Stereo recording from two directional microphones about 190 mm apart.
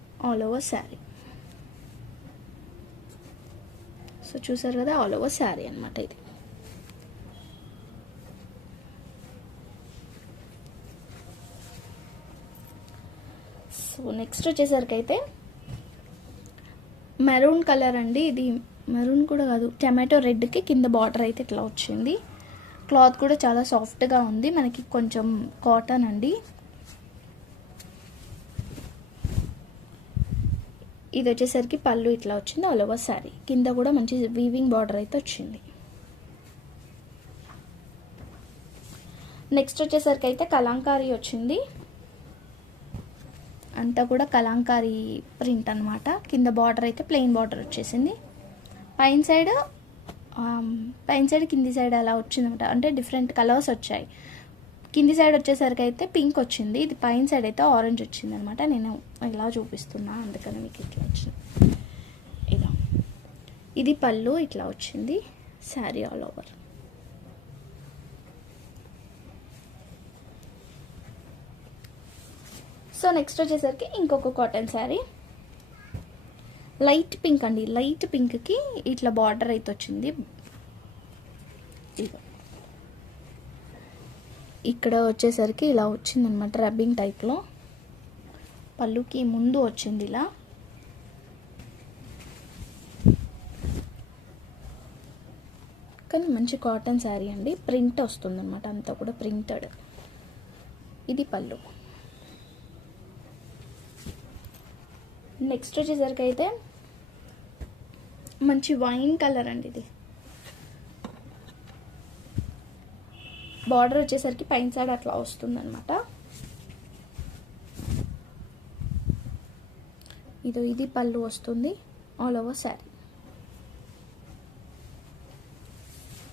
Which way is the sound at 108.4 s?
35° left (ahead or behind).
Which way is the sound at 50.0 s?
40° left (ahead or behind).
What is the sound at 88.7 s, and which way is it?
A woman's voice, 40° left (ahead or behind).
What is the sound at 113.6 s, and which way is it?
A woman's voice, 20° left (ahead or behind).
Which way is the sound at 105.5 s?
25° left (ahead or behind).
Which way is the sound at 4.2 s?
40° left (ahead or behind).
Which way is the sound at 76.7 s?
30° left (ahead or behind).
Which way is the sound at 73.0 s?
20° left (ahead or behind).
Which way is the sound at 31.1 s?
35° left (ahead or behind).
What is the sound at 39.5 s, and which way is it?
A woman's voice, 20° left (ahead or behind).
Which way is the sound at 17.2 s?
30° left (ahead or behind).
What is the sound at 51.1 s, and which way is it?
A woman's voice, 45° left (ahead or behind).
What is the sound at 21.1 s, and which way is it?
A woman's voice, 30° left (ahead or behind).